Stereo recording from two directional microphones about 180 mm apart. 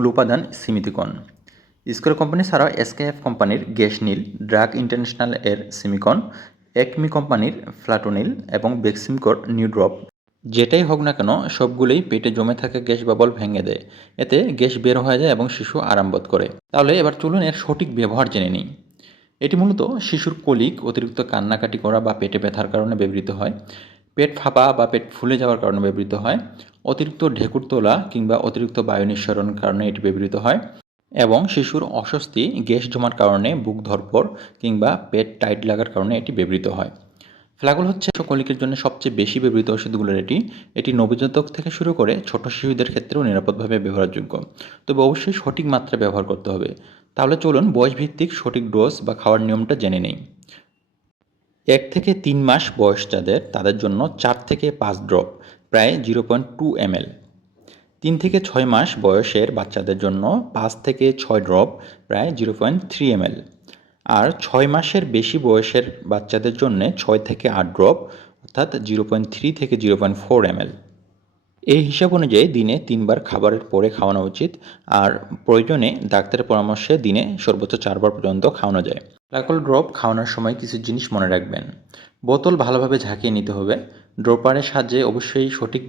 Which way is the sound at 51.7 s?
40° right (ahead or behind).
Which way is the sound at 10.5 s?
35° right (ahead or behind).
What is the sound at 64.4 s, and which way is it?
A man's voice, 35° right (ahead or behind).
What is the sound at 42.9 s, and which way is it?
Speech, 35° right (ahead or behind).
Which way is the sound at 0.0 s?
15° right (ahead or behind).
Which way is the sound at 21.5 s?
30° right (ahead or behind).